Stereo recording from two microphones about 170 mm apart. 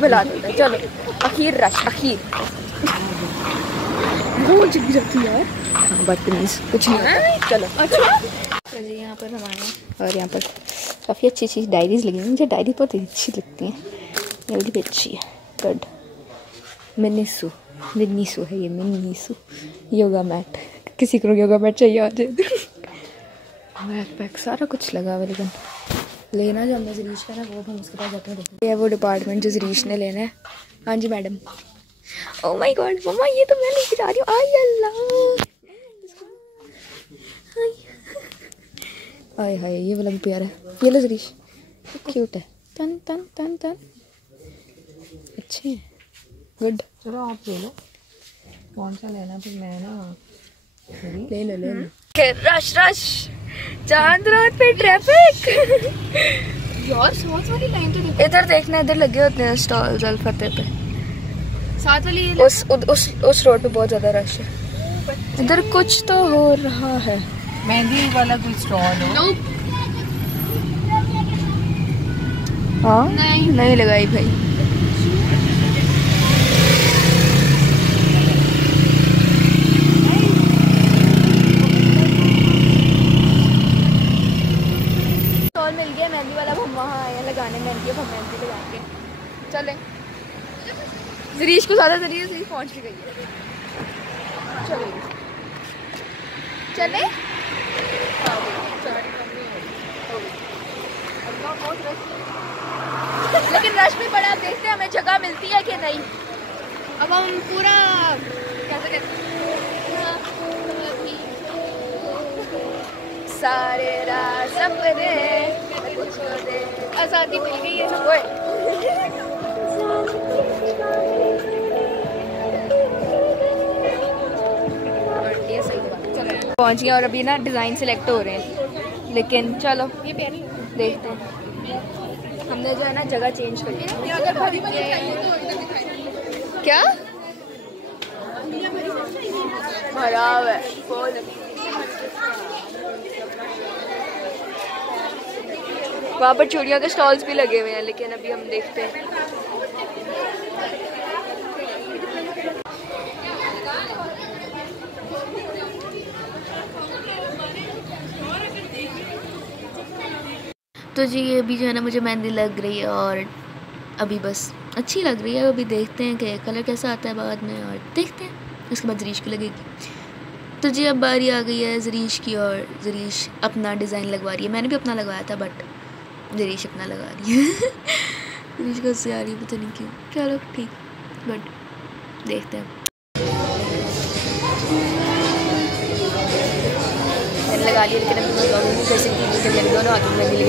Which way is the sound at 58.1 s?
15° left (ahead or behind).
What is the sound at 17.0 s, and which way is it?
Speech, 10° left (ahead or behind).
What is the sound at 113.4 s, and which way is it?
Music, centre (ahead or behind).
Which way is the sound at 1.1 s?
Centre (ahead or behind).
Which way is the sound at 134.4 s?
25° right (ahead or behind).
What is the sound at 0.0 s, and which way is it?
Speech, 15° left (ahead or behind).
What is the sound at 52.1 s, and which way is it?
Speech, centre (ahead or behind).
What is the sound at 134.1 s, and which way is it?
Speech, 5° right (ahead or behind).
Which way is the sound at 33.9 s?
10° left (ahead or behind).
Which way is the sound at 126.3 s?
40° left (ahead or behind).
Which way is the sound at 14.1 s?
10° right (ahead or behind).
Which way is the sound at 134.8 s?
70° right (ahead or behind).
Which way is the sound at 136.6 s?
50° left (ahead or behind).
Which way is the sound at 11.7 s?
15° left (ahead or behind).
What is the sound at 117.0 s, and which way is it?
Speech, 30° left (ahead or behind).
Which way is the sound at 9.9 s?
50° left (ahead or behind).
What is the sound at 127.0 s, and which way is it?
A woman's voice, 15° left (ahead or behind).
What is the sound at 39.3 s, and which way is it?
Speech, 35° left (ahead or behind).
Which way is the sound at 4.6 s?
70° right (ahead or behind).